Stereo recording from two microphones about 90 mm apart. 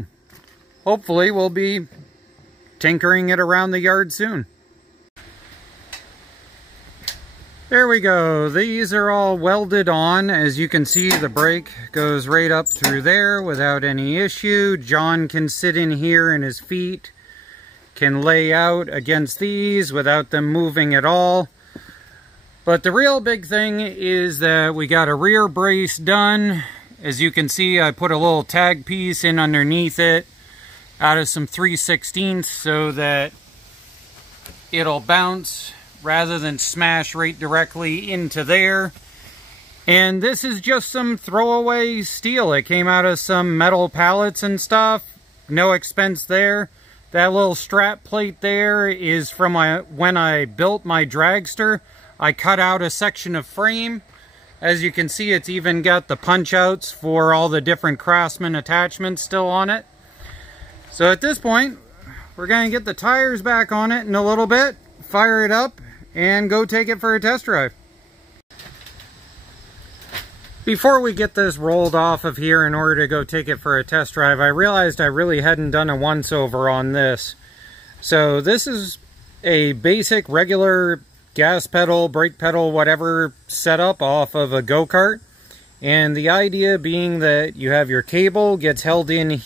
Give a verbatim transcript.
hopefully we'll be tinkering it around the yard soon. There we go. These are all welded on. As you can see, the brake goes right up through there without any issue. John can sit in here and his feet can lay out against these without them moving at all. But the real big thing is that we got a rear brace done. As you can see, I put a little tag piece in underneath it out of some three sixteenths so that it'll bounce rather than smash right directly into there. And this is just some throwaway steel. It came out of some metal pallets and stuff. No expense there. That little strap plate there is from my, when I built my dragster. I cut out a section of frame. As you can see, it's even got the punch outs for all the different Craftsman attachments still on it. So at this point, we're going to get the tires back on it in a little bit, fire it up, and go take it for a test drive. Before we get this rolled off of here in order to go take it for a test drive, I realized I really hadn't done a once-over on this. So this is a basic regular gas pedal, brake pedal, whatever setup off of a go-kart. And the idea being that you have your cable, gets held in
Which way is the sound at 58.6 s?
10° left (ahead or behind).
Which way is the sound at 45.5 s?
15° left (ahead or behind).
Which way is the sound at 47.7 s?
25° right (ahead or behind).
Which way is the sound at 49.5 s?
10° left (ahead or behind).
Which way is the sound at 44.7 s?
15° left (ahead or behind).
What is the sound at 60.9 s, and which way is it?
Speech, 15° left (ahead or behind).